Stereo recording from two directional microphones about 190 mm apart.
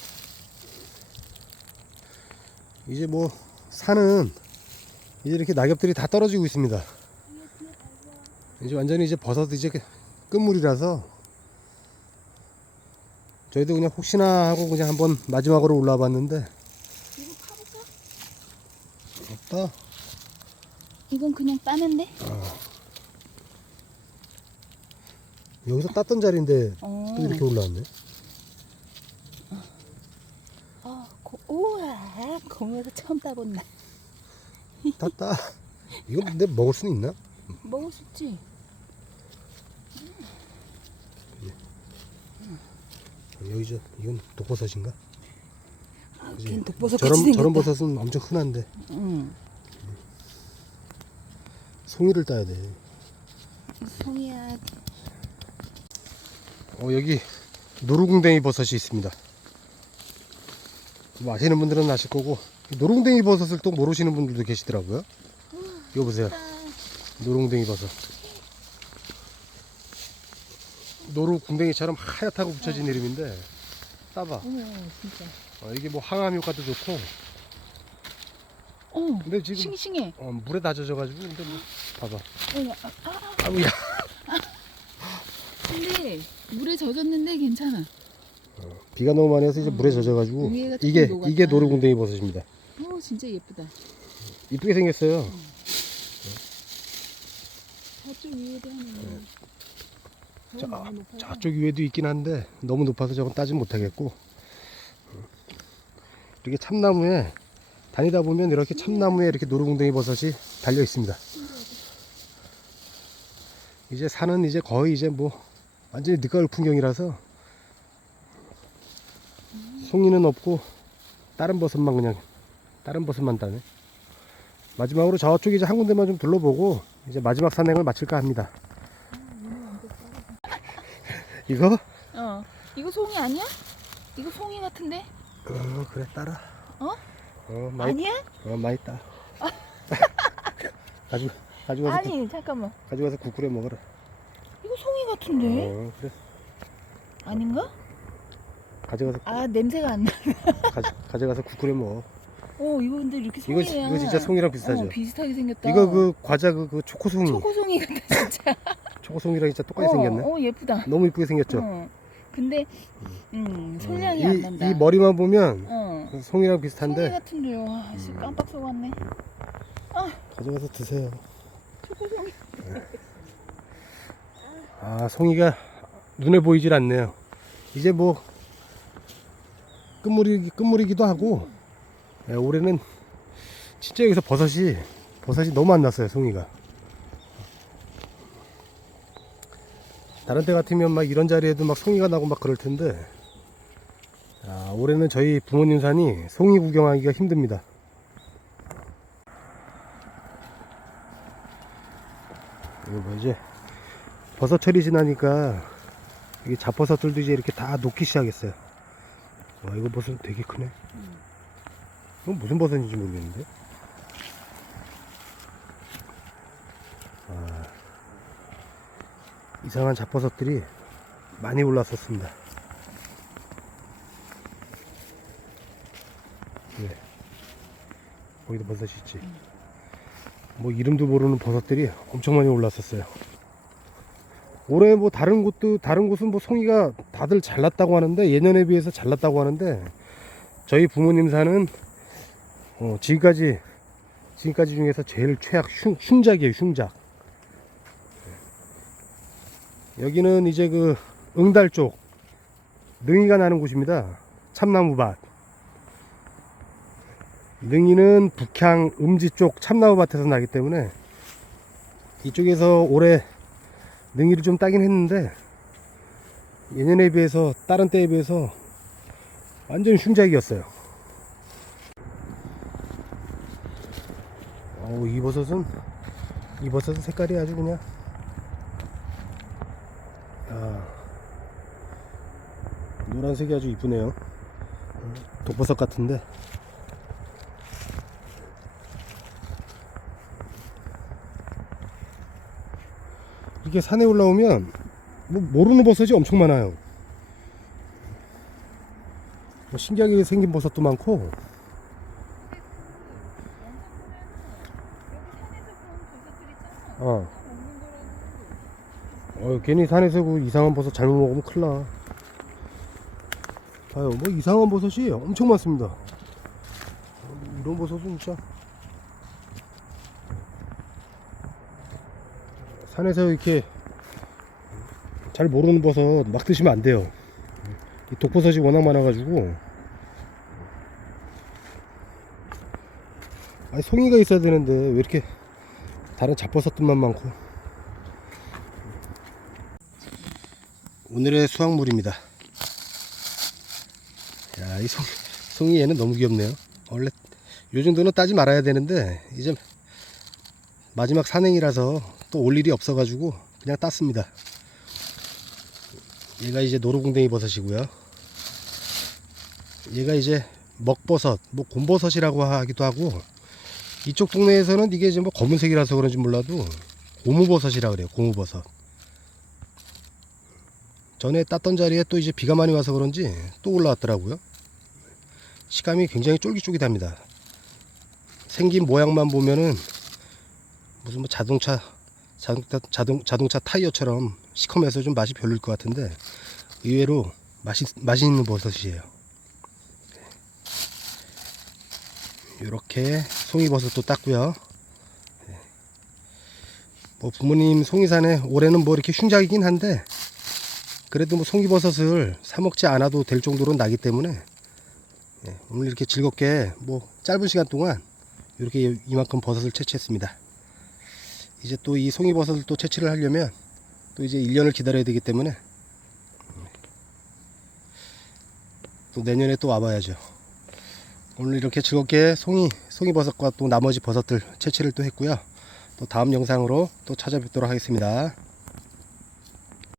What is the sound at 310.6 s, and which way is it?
Speech, 20° left (ahead or behind).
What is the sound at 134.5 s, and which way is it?
Speech, 5° left (ahead or behind).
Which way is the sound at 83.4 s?
15° left (ahead or behind).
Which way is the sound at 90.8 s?
15° left (ahead or behind).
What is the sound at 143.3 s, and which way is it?
Speech, 15° left (ahead or behind).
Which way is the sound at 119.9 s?
30° left (ahead or behind).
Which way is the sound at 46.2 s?
50° right (ahead or behind).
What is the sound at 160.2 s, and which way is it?
Speech, 55° left (ahead or behind).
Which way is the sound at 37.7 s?
20° right (ahead or behind).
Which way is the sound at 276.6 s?
20° left (ahead or behind).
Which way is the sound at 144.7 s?
30° left (ahead or behind).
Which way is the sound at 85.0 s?
15° left (ahead or behind).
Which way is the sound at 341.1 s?
10° left (ahead or behind).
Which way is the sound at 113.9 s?
10° left (ahead or behind).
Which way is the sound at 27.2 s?
15° left (ahead or behind).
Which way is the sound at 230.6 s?
5° left (ahead or behind).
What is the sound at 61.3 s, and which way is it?
Speech, 15° left (ahead or behind).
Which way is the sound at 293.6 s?
35° left (ahead or behind).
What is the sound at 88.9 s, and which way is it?
Speech, 20° left (ahead or behind).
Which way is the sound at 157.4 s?
50° left (ahead or behind).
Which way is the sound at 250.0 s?
20° left (ahead or behind).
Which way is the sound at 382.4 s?
10° left (ahead or behind).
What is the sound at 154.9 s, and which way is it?
Speech, 55° left (ahead or behind).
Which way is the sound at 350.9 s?
10° left (ahead or behind).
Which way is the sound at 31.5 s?
25° right (ahead or behind).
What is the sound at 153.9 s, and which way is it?
Speech, 15° left (ahead or behind).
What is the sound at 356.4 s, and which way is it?
Speech, 10° left (ahead or behind).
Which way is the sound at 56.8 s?
10° left (ahead or behind).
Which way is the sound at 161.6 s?
50° left (ahead or behind).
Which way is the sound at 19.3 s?
Centre (ahead or behind).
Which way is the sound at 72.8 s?
5° right (ahead or behind).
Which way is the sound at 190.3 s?
20° left (ahead or behind).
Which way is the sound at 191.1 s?
15° left (ahead or behind).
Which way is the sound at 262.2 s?
20° left (ahead or behind).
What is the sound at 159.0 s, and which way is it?
Speech, 15° left (ahead or behind).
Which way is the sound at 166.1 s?
15° left (ahead or behind).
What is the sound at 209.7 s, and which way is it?
Speech, 10° left (ahead or behind).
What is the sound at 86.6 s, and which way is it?
Speech, 40° right (ahead or behind).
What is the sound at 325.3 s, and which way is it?
Speech, 75° left (ahead or behind).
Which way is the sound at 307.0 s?
30° left (ahead or behind).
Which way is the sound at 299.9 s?
30° left (ahead or behind).